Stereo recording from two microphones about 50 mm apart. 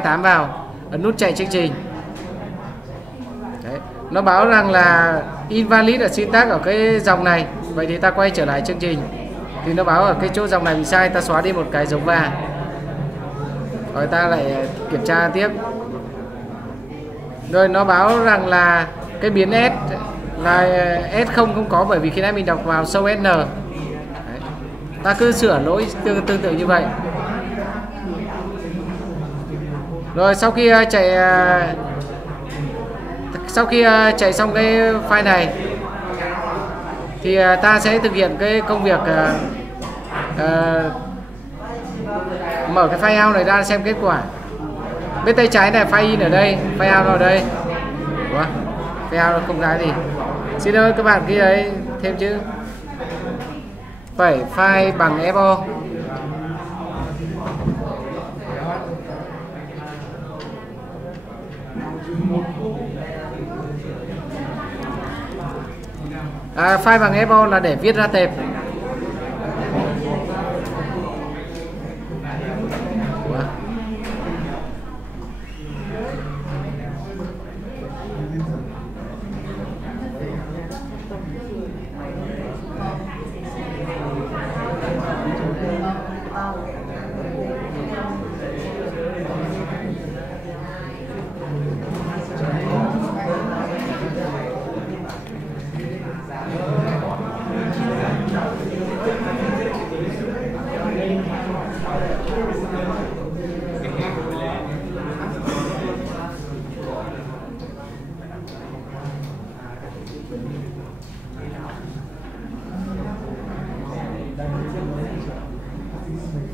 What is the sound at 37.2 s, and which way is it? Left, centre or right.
Speech, centre.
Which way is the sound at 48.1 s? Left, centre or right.
Centre.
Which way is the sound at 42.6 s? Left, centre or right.
Centre.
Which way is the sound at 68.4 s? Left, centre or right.
Centre.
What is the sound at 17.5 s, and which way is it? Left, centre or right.
Speech, centre.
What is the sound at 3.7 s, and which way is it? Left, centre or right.
Speech, centre.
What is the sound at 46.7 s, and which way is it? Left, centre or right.
A man's voice, centre.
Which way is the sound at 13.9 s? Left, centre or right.
Centre.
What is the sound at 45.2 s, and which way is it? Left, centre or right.
Speech, centre.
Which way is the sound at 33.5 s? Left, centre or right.
Centre.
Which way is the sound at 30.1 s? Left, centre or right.
Centre.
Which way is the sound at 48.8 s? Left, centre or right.
Centre.